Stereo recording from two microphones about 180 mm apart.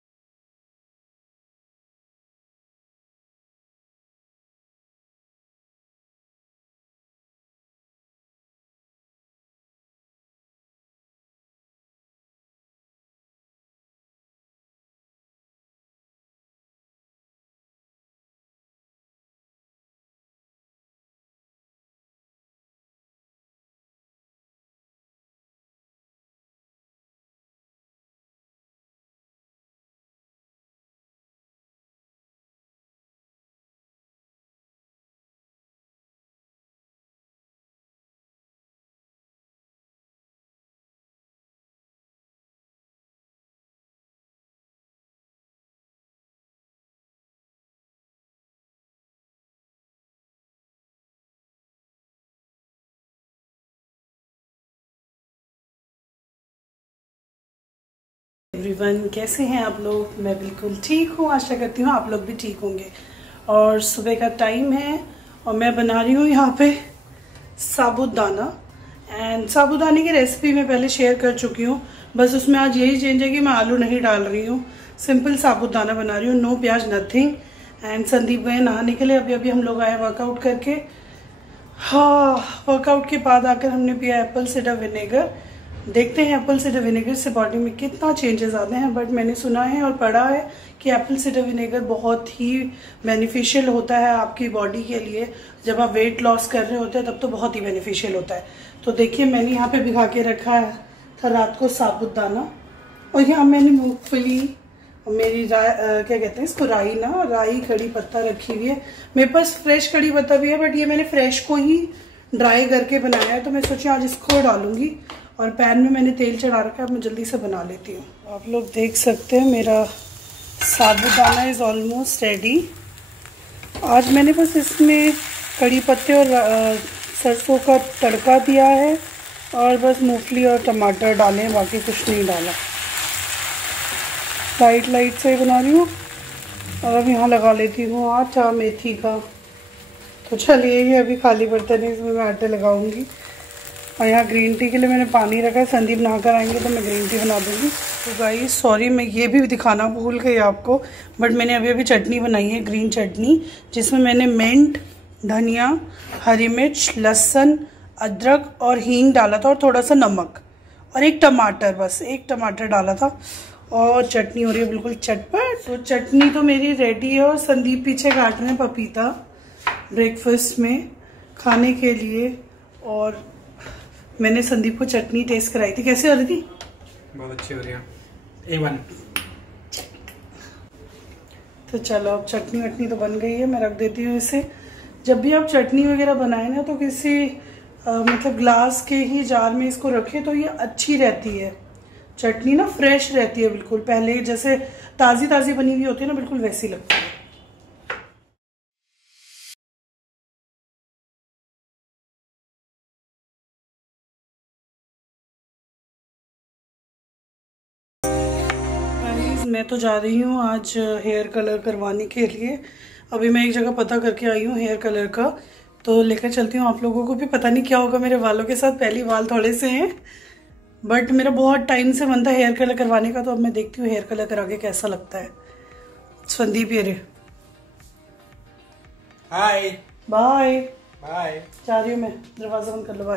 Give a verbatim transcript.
Everyone, कैसे हैं आप लोग? मैं बिल्कुल ठीक हूँ, आशा करती हूँ आप लोग भी ठीक होंगे। और सुबह का टाइम है और मैं बना रही हूँ यहाँ पे साबूदाना। एंड साबूदाने की रेसिपी मैं पहले शेयर कर चुकी हूँ, बस उसमें आज यही चेंज है कि मैं आलू नहीं डाल रही हूँ, सिंपल साबूदाना बना रही हूँ, नो प्याज नथिंग। एंड संदीप गए नहाने के लिए, अभी अभी हम लोग आए वर्कआउट करके। हाँ, वर्कआउट के बाद आकर हमने पिया एप्पल साइडर विनेगर। देखते हैं एप्पल साइडर विनेगर से बॉडी में कितना चेंजेस आते हैं। बट मैंने सुना है और पढ़ा है कि एप्पल साइडर विनेगर बहुत ही बेनिफिशियल होता है आपकी बॉडी के लिए। जब आप वेट लॉस कर रहे होते हैं तब तो बहुत ही बेनिफिशियल होता है। तो देखिए, मैंने यहाँ पे भिगा के रखा है था रात को साबूदाना, और यहाँ मैंने मूंगफली, मेरी राई, क्या कहते हैं इसको, राई ना, राई कड़ी पत्ता रखी हुई है। मेरे पास फ्रेश कड़ी पत्ता भी है, बट ये मैंने फ्रेश को ही ड्राई करके बनाया है, तो मैं सोची आज इसको डालूंगी। और पैन में मैंने तेल चढ़ा रखा है, अब मैं जल्दी से बना लेती हूँ। आप लोग देख सकते हैं मेरा साबूदाना इज़ ऑलमोस्ट रेडी। आज मैंने बस इसमें कड़ी पत्ते और सरसों का तड़का दिया है, और बस मूंगफली और टमाटर डाले हैं, बाकी कुछ नहीं डाला। लाइट लाइट से बना रही हूँ। और अब यहाँ लगा लेती हूँ आटा मेथी का। तो चलिए, ये अभी खाली बर्तन है, इसमें मैं आटे लगाऊंगी। और यहाँ ग्रीन टी के लिए मैंने पानी रखा है, संदीप नहाकर आएंगे तो मैं ग्रीन टी बना दूँगी। तो गाइस सॉरी, मैं ये भी दिखाना भूल गई आपको, बट मैंने अभी अभी चटनी बनाई है, ग्रीन चटनी, जिसमें मैंने मिंट, धनिया, हरी मिर्च, लहसुन, अदरक और हींग डाला था, और थोड़ा सा नमक और एक टमाटर, बस एक टमाटर डाला था। और चटनी हो रही है बिल्कुल चटपट। तो चटनी तो मेरी रेडी है, और संदीप पीछे काट रहे हैं पपीता ब्रेकफास्ट में खाने के लिए। और मैंने संदीप को चटनी टेस्ट कराई थी, कैसे हो रही थी? बहुत अच्छी हो रही है, ए वन। तो चलो, अब चटनी वटनी तो बन गई है, मैं रख देती हूँ इसे। जब भी आप चटनी वगैरह बनाए ना, तो किसी आ, मतलब ग्लास के ही जार में इसको रखें, तो ये अच्छी रहती है चटनी ना, फ्रेश रहती है बिल्कुल, पहले जैसे ताज़ी ताज़ी बनी हुई होती है ना, बिल्कुल वैसी लगती है। मैं तो जा रही हूँ आज हेयर कलर करवाने के लिए। अभी मैं एक जगह पता करके आई हूँ हेयर कलर का, तो लेकर चलती हूँ आप लोगों को भी। पता नहीं क्या होगा मेरे बालों के साथ, पहली बाल थोड़े से हैं, बट मेरा बहुत टाइम से मन था हेयर कलर करवाने का। तो अब मैं देखती हूँ हेयर कलर करा के कैसा लगता है। संदीप ये रे, हाय बाय बाय, जा रही हूँ मैं, दरवाजा बंद कर लो, बाय।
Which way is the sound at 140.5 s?
10° right (ahead or behind).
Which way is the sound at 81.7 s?
5° right (ahead or behind).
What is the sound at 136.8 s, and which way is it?
Frying, 10° right (ahead or behind).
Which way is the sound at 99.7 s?
30° right (ahead or behind).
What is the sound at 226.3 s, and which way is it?
Speech, centre (ahead or behind).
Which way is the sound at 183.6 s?
5° right (ahead or behind).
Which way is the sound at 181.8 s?
10° right (ahead or behind).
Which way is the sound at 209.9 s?
Centre (ahead or behind).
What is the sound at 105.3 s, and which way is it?
Speech, 25° right (ahead or behind).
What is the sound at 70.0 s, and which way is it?
A woman's voice, 5° right (ahead or behind).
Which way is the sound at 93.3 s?
5° right (ahead or behind).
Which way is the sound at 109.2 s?
25° right (ahead or behind).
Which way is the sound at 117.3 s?
5° right (ahead or behind).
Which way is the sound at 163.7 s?
5° right (ahead or behind).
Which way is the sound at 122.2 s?
10° right (ahead or behind).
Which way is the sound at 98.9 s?
15° right (ahead or behind).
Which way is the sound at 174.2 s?
10° right (ahead or behind).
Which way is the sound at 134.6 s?
5° right (ahead or behind).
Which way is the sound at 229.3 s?
10° left (ahead or behind).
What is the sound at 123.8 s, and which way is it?
Frying, 5° right (ahead or behind).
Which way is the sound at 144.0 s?
15° right (ahead or behind).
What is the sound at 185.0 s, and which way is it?
Speech, 20° right (ahead or behind).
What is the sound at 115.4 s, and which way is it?
A woman's voice, 35° right (ahead or behind).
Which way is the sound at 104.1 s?
25° right (ahead or behind).